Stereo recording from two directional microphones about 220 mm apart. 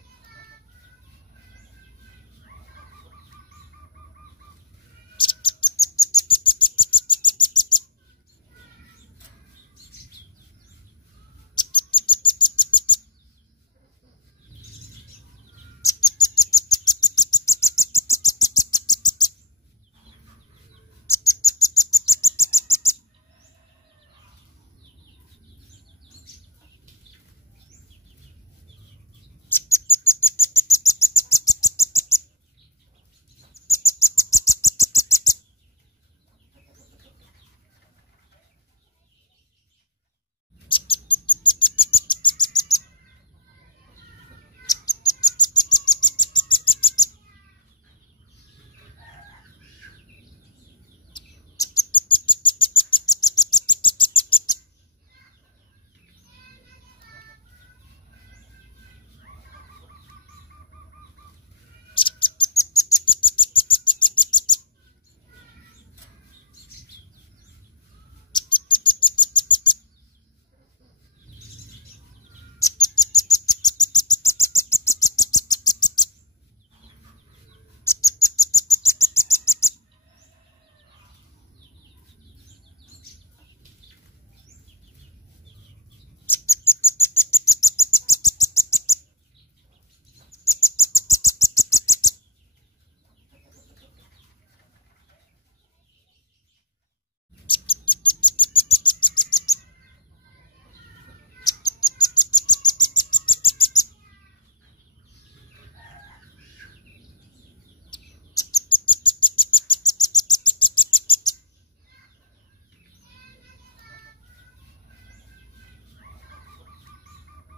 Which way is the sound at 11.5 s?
20° left (ahead or behind).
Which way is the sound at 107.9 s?
15° left (ahead or behind).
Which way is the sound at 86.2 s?
10° left (ahead or behind).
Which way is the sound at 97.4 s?
25° left (ahead or behind).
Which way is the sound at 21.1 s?
15° left (ahead or behind).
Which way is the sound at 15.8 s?
15° left (ahead or behind).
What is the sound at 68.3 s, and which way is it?
Bird, 20° left (ahead or behind).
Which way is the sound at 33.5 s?
15° left (ahead or behind).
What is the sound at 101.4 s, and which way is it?
Bird, 15° left (ahead or behind).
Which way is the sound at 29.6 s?
10° left (ahead or behind).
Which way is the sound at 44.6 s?
15° left (ahead or behind).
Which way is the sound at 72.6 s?
15° left (ahead or behind).